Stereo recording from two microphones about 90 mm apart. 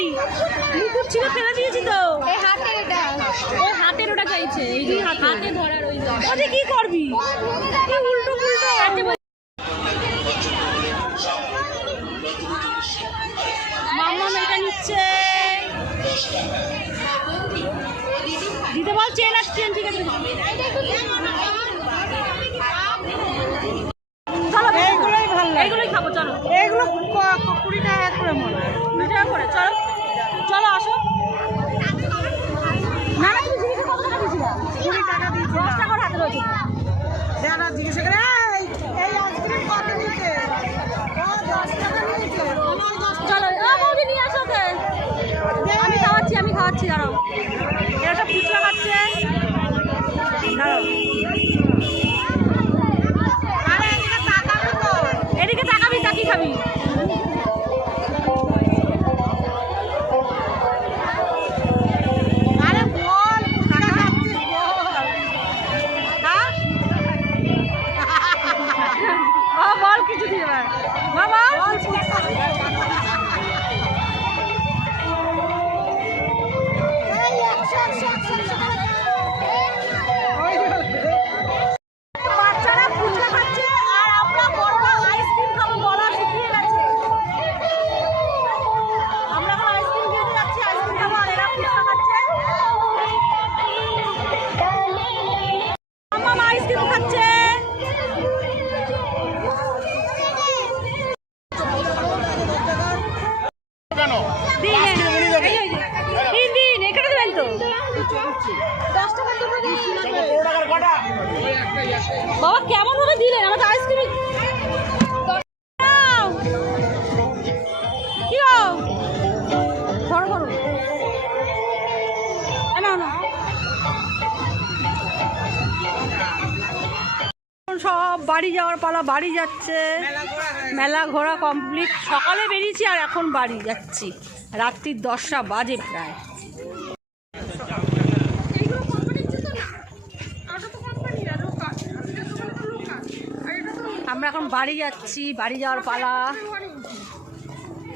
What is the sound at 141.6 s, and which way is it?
Vehicle, 25° left (ahead or behind).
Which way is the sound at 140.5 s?
20° left (ahead or behind).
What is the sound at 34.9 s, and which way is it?
Hubbub, 25° left (ahead or behind).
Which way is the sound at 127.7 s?
20° right (ahead or behind).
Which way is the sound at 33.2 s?
30° left (ahead or behind).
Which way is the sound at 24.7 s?
35° left (ahead or behind).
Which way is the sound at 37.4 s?
25° left (ahead or behind).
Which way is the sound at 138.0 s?
90° right.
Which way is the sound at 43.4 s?
50° left (ahead or behind).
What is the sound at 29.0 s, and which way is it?
Chatter, centre (ahead or behind).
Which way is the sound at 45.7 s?
50° left (ahead or behind).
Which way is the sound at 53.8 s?
10° right (ahead or behind).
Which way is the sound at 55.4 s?
20° right (ahead or behind).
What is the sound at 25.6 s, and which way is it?
Chatter, 5° right (ahead or behind).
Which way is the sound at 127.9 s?
5° right (ahead or behind).